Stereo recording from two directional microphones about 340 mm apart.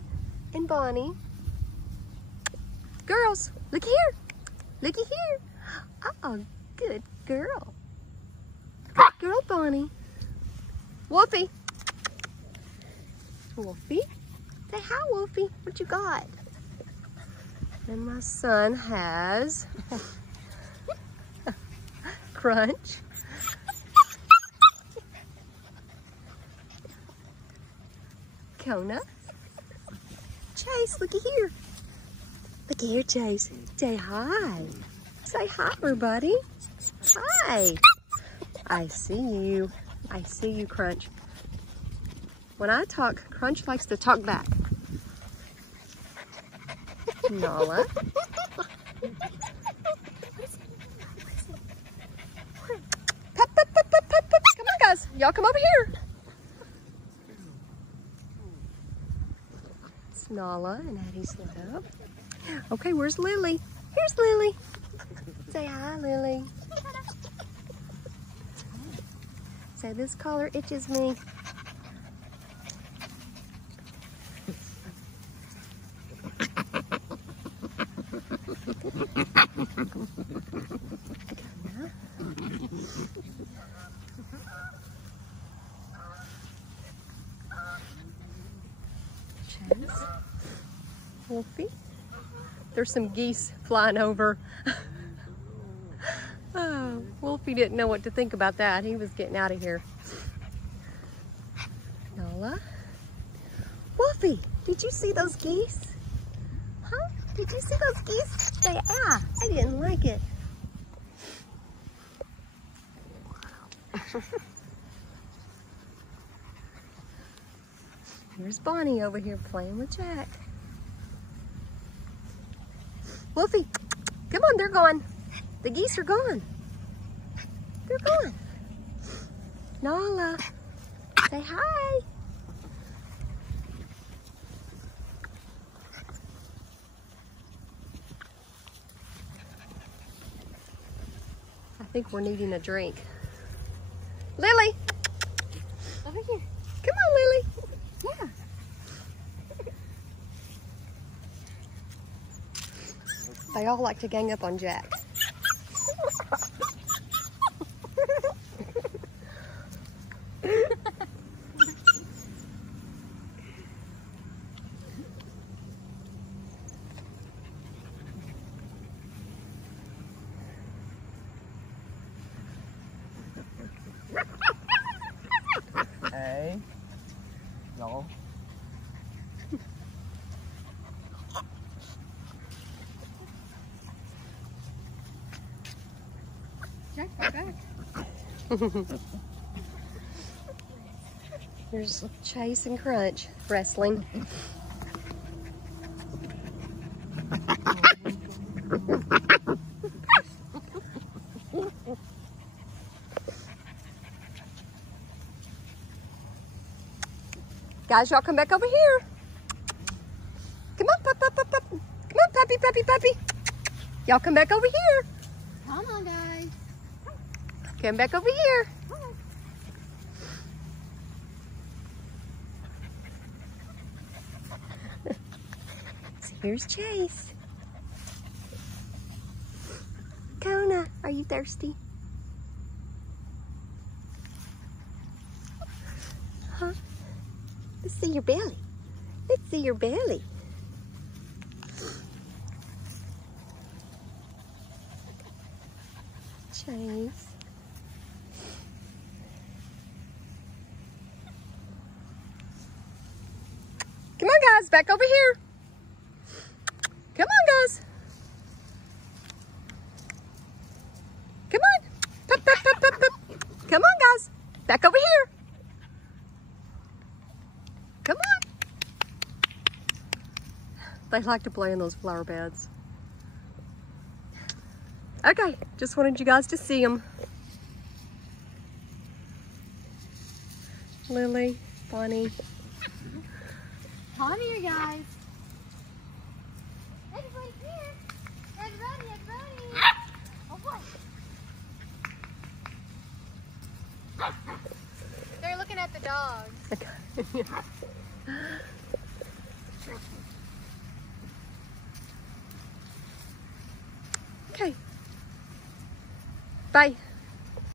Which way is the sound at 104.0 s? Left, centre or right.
Centre.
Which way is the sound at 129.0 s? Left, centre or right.
Centre.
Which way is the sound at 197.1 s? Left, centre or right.
Centre.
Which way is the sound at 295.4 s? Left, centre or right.
Centre.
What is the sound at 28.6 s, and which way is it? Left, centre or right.
Speech, centre.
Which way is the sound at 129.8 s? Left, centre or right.
Centre.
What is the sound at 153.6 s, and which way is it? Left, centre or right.
Dog, centre.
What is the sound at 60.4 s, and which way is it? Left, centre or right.
Speech, centre.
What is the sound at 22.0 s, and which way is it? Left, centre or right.
Dog, centre.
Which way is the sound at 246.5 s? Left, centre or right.
Centre.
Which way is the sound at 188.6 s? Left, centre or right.
Centre.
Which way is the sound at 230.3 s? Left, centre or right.
Centre.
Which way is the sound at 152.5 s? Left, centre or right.
Centre.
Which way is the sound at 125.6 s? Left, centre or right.
Centre.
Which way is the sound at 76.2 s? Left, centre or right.
Centre.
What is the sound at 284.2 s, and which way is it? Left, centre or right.
Speech, centre.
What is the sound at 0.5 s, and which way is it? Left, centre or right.
A woman's voice, centre.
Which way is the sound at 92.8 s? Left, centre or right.
Centre.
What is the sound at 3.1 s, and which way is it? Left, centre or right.
Speech, centre.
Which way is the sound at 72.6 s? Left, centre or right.
Centre.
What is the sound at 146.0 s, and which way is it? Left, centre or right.
Speech, centre.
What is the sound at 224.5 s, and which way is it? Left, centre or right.
Dog, centre.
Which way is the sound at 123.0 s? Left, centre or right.
Centre.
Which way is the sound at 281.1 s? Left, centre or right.
Centre.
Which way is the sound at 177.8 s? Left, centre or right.
Centre.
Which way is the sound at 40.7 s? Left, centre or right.
Centre.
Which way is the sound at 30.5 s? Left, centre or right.
Centre.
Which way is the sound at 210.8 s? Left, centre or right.
Centre.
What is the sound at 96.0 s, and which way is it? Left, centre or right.
Gasp, centre.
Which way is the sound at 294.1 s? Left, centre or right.
Centre.